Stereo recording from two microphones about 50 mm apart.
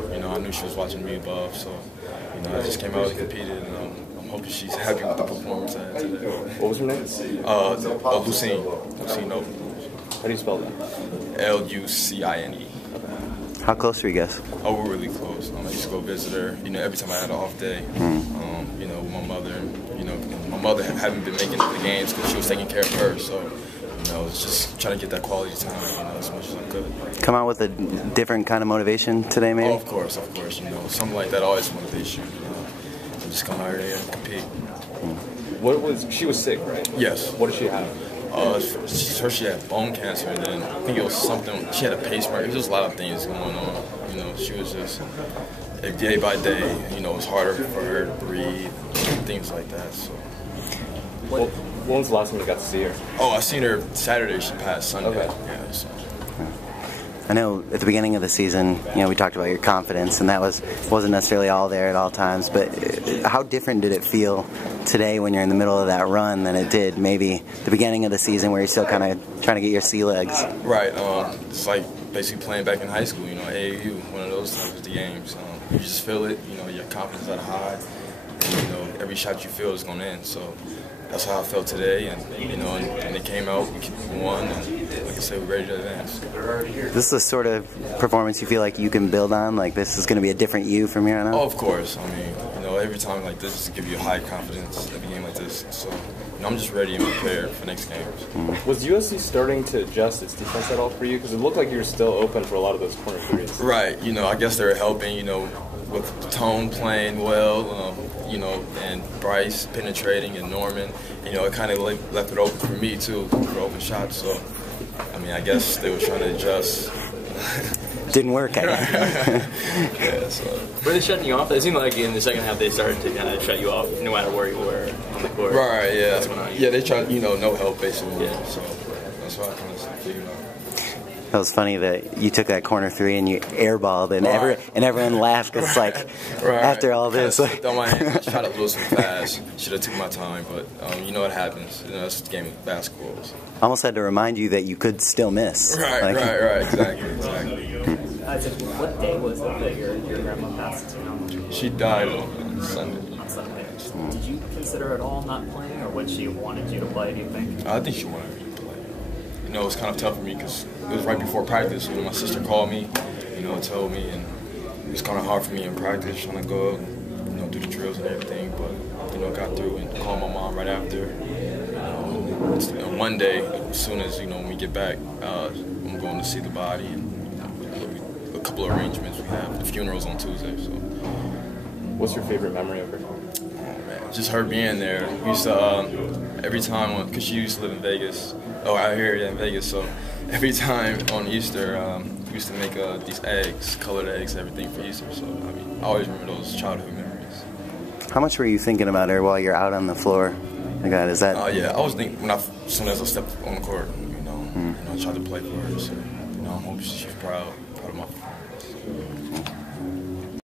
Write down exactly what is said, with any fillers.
You know, I knew she was watching me above, so, you know, I just came out and competed, and um, I'm hoping she's happy with the performance I had today. What was her name? Uh, uh Lucine. Lucine Oak. How do you spell that? L U C I N E. How close are you guys? Oh, we're really close. Um, I used to go visit her, you know, every time I had an off day, mm. um, you know, with my mother. You know, my mother hadn't been making it to the games because she was taking care of her, so, you know, I was just trying to get that quality time, you know, as much as I could. Come out with a different kind of motivation today, maybe? Oh, of course, of course, you know, something like that always motivates you, you know, and just come out here and compete. Mm. What was, she was sick, right? Yes. What did she have? Uh, her, she had bone cancer, and then I think it was something, she had a pacemaker. There was a lot of things going on. You know, she was just, day by day, you know, it was harder for her to breathe, things like that. So. Well, when was the last time you got to see her? Oh, I seen her Saturday, she passed Sunday. Okay. Yeah, so. I know at the beginning of the season, you know, we talked about your confidence, and that was, wasn't necessarily all there at all times, but how different did it feel today when you're in the middle of that run than it did maybe the beginning of the season where you're still kind of trying to get your sea legs? Right. Um, it's like basically playing back in high school, you know, A A U, one of those types of games. Um, you just feel it, you know, your confidence at a high, and, you know, every shot you feel is going to end. So that's how I felt today, and, you know, and, and it came out, we won, and like I said, we're ready to advance. This is the sort of performance you feel like you can build on? Like this is going to be a different you from here on out? Oh, of course. I mean, you know, every time like this gives you high confidence, every game like this. So, you know, I'm just ready and prepared for next games. Mm-hmm. Was U S C starting to adjust its defense at all for you? Because it looked like you were still open for a lot of those corner threes. Right. You know, I guess they were helping, you know, with Tone playing well, um, you know, and Bryce penetrating and Norman. You know, it kind of left it open for me, too, for open shots. So, I mean, I guess they were trying to adjust. Didn't work, I guess. Yeah, so. Were they shutting you off? It seemed like in the second half they started to kind of shut you off no matter where you were on the court. Right, yeah. What's going on? Yeah, they tried, you know, no help, basically. Yeah. So that's why I kind of figured out. That was funny that you took that corner three and you airballed, and, right. every, and everyone laughed because, right. like, right. after all this. Like, on my hand, I tried to lose some fast. Should have took my time, but um, you know what happens. You know, it's the game of basketball. So. Almost had to remind you that you could still miss. Right, like, right, right. Exactly, exactly. Uh, so what day was it that your, your grandma passed? She died on Sunday. On Sunday. Mm. Did you consider at all not playing, or would she have wanted you to play, do you think? I think she wanted me to play. You know, it was kind of tough for me because it was right before practice. You know, my sister called me, you know, and told me, and it was kind of hard for me in practice trying to go, you know, do the drills and everything. But, you know, got through and called my mom right after. You know, and one day, as soon as, you know, when we get back, uh, I'm going to see the body, and a couple of arrangements we have. The funeral's on Tuesday, so. What's your favorite memory of her? Oh, man, just her being there. We used to, um, every time, because she used to live in Vegas, oh, out here in Vegas, so every time on Easter, um, we used to make uh, these eggs, colored eggs, everything for Easter, so, I mean, I always remember those childhood memories. How much were you thinking about her while you're out on the floor? Like that, is that? Oh, uh, yeah, I was thinking, when I, as soon as I stepped on the court, you know, mm. you know, I tried to play for her, so, you know, I hope she's proud, proud of my performance.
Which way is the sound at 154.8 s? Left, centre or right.
Left.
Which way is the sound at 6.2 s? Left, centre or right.
Left.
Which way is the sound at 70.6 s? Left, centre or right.
Centre.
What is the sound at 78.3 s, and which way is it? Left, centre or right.
Door, centre.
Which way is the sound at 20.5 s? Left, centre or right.
Centre.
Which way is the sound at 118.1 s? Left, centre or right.
Left.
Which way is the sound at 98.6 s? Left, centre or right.
Left.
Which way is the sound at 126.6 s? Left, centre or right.
Centre.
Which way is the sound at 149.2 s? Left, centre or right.
Left.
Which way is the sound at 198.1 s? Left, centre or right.
Left.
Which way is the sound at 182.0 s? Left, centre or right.
Left.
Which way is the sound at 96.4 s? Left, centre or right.
Centre.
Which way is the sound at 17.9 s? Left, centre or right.
Left.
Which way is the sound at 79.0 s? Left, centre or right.
Centre.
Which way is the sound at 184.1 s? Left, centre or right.
Centre.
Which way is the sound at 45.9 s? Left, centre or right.
Centre.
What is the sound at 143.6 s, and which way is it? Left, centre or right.
Speech, left.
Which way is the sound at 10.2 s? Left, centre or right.
Left.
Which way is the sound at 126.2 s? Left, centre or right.
Left.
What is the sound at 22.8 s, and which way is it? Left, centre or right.
Speech, centre.